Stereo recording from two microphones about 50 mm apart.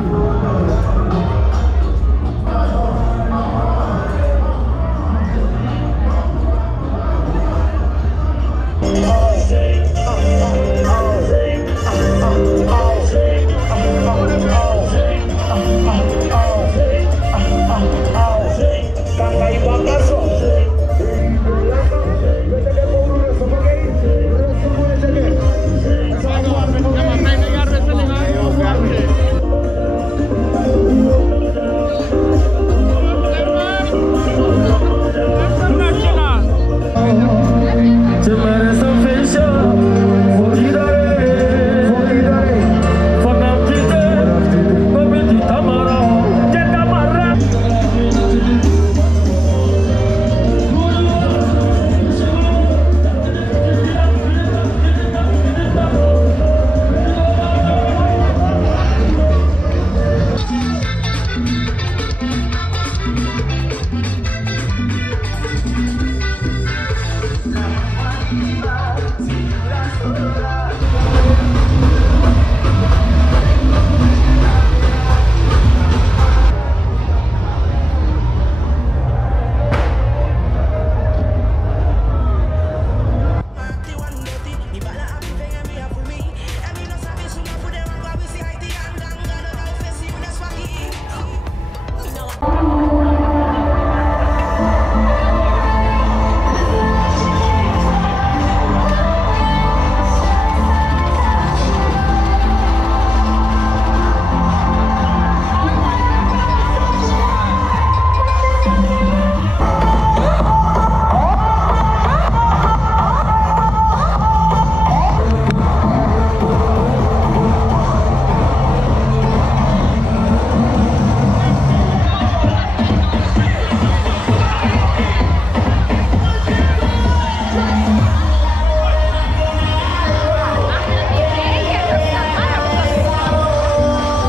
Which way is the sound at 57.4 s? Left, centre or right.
Left.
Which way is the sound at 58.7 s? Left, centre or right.
Centre.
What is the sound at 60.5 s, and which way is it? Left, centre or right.
Music, left.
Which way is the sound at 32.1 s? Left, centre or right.
Right.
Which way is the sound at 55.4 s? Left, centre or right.
Left.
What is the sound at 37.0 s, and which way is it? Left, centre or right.
Music, right.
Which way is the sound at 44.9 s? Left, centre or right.
Centre.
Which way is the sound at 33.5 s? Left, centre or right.
Right.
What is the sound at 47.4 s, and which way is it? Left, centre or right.
Music, centre.